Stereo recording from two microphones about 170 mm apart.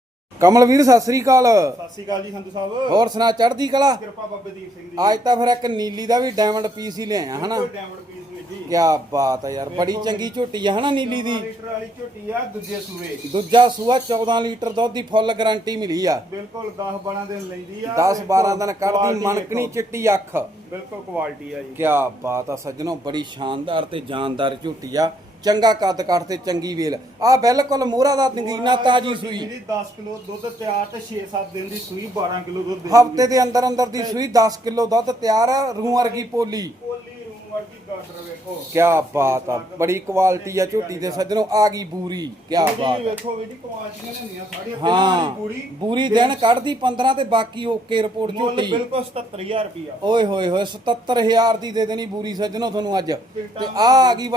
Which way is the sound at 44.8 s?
25° right (ahead or behind).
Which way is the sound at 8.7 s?
20° right (ahead or behind).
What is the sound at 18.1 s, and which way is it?
Speech, 20° right (ahead or behind).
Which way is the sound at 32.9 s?
20° right (ahead or behind).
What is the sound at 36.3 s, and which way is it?
Speech, 20° right (ahead or behind).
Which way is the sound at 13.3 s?
30° right (ahead or behind).